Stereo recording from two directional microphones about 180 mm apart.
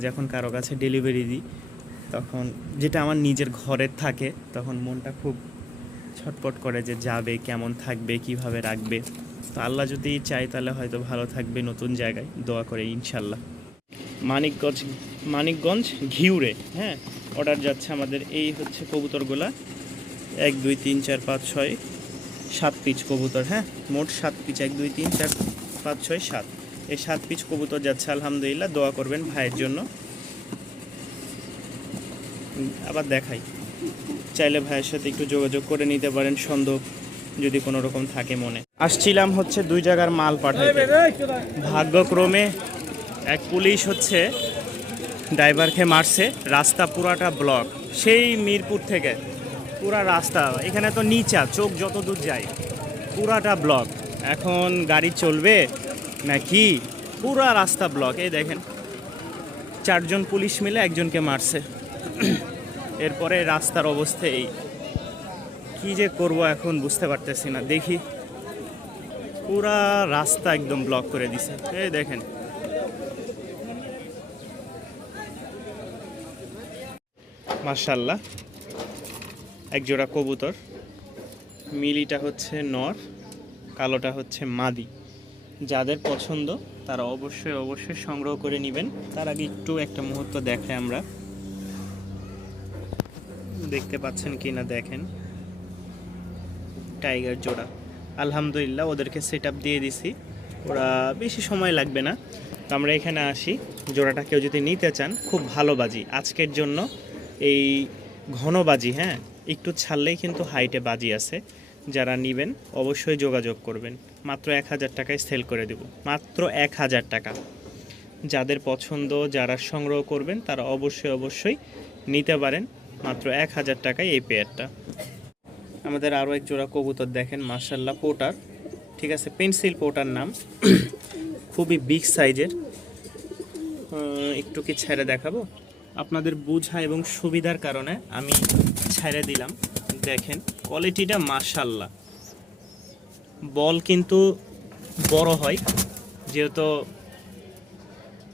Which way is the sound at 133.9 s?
30° right (ahead or behind).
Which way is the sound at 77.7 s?
15° right (ahead or behind).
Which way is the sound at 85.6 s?
30° right (ahead or behind).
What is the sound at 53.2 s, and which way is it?
Speech, 15° right (ahead or behind).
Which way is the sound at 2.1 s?
20° right (ahead or behind).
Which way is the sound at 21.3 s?
5° left (ahead or behind).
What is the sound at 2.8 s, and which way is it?
Speech, 5° right (ahead or behind).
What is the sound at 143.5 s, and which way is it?
Speech, 10° right (ahead or behind).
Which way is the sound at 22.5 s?
35° right (ahead or behind).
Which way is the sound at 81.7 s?
Centre (ahead or behind).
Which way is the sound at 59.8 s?
10° right (ahead or behind).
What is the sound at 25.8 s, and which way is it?
Speech, 5° right (ahead or behind).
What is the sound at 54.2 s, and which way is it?
Speech, 35° right (ahead or behind).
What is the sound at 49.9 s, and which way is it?
Speech, 20° right (ahead or behind).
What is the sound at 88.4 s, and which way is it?
Speech, 25° right (ahead or behind).